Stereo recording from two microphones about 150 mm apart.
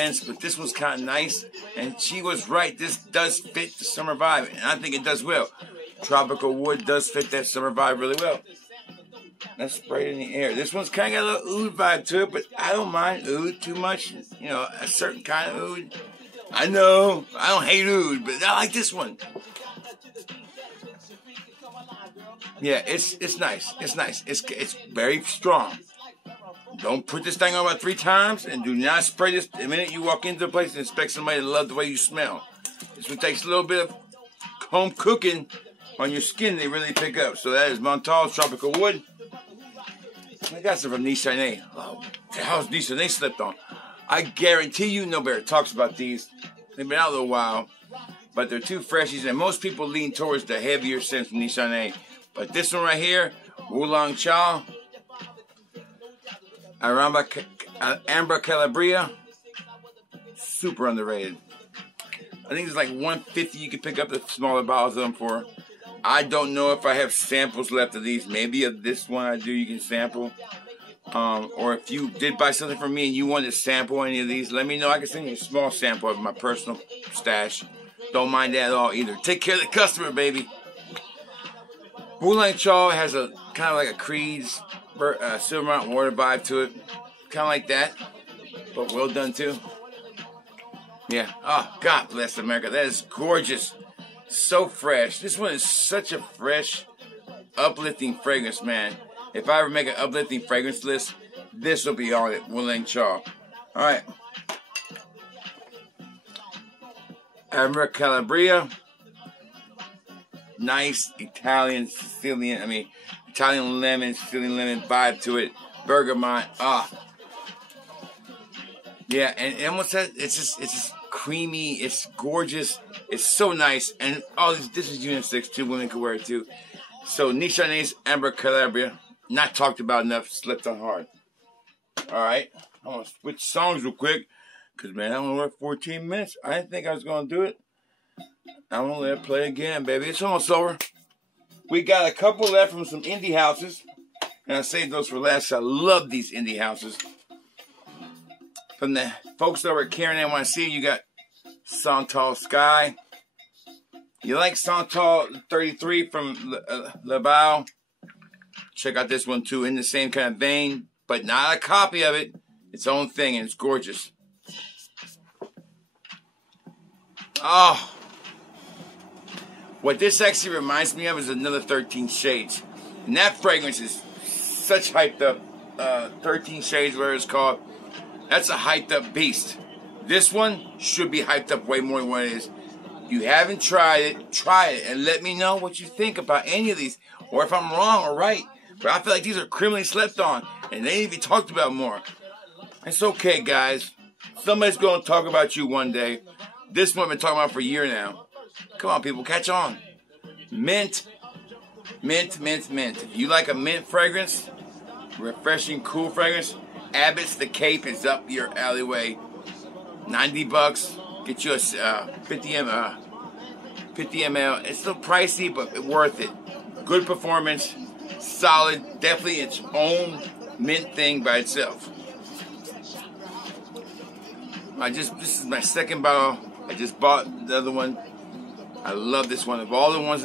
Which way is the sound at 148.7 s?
Centre (ahead or behind).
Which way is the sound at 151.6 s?
15° left (ahead or behind).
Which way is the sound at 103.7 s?
20° left (ahead or behind).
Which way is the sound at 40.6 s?
5° right (ahead or behind).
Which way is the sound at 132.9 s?
20° right (ahead or behind).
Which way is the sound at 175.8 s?
5° right (ahead or behind).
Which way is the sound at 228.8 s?
Centre (ahead or behind).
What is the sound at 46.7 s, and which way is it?
A man's voice, 5° right (ahead or behind).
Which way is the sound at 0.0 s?
Centre (ahead or behind).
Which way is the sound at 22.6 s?
5° right (ahead or behind).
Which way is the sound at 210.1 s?
Centre (ahead or behind).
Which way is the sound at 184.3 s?
Centre (ahead or behind).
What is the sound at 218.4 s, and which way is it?
A man's voice, centre (ahead or behind).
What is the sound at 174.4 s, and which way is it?
Speech, 15° right (ahead or behind).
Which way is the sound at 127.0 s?
10° right (ahead or behind).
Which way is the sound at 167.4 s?
Centre (ahead or behind).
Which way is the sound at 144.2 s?
Centre (ahead or behind).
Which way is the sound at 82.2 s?
Centre (ahead or behind).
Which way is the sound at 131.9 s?
20° right (ahead or behind).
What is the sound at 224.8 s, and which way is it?
A man's voice, 10° right (ahead or behind).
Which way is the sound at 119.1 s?
10° right (ahead or behind).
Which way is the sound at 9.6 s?
5° right (ahead or behind).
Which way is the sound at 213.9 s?
Centre (ahead or behind).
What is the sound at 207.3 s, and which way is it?
A man's voice, 5° right (ahead or behind).